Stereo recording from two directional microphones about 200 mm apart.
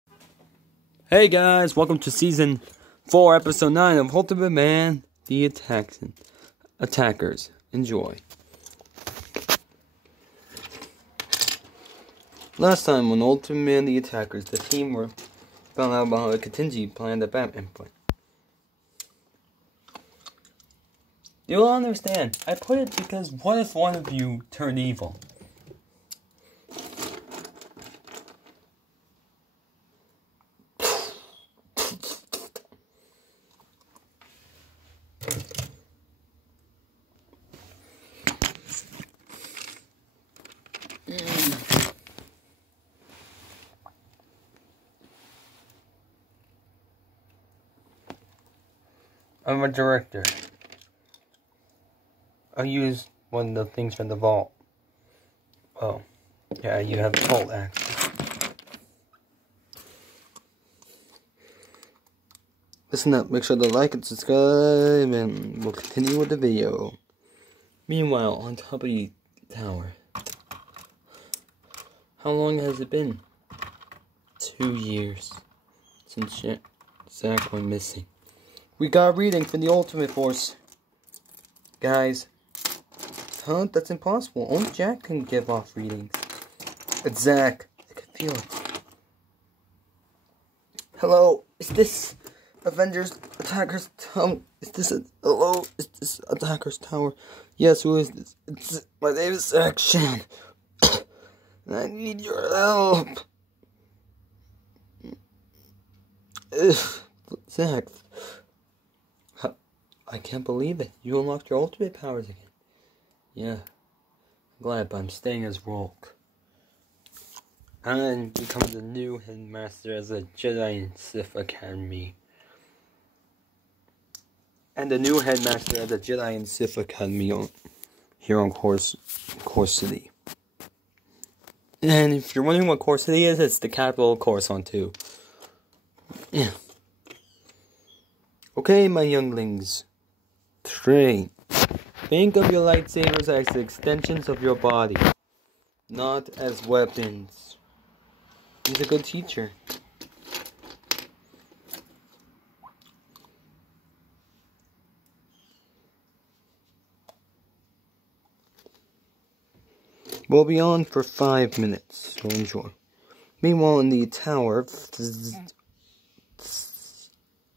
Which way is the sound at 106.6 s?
15° right (ahead or behind).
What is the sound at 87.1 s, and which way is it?
Crumpling, 15° right (ahead or behind).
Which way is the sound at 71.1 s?
20° right (ahead or behind).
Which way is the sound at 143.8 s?
30° right (ahead or behind).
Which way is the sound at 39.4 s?
40° right (ahead or behind).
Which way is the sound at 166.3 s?
20° right (ahead or behind).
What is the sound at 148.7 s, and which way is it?
Typewriter, 25° right (ahead or behind).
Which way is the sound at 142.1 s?
35° right (ahead or behind).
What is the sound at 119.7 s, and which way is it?
Speech, 10° right (ahead or behind).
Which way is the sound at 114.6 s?
20° right (ahead or behind).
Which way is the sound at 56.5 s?
10° right (ahead or behind).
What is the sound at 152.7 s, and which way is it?
Biting, 30° right (ahead or behind).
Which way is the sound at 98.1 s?
15° right (ahead or behind).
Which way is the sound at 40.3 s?
45° right (ahead or behind).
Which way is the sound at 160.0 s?
15° right (ahead or behind).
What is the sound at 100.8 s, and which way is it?
Throat clearing, 15° right (ahead or behind).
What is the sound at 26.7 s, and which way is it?
Typewriter, 25° right (ahead or behind).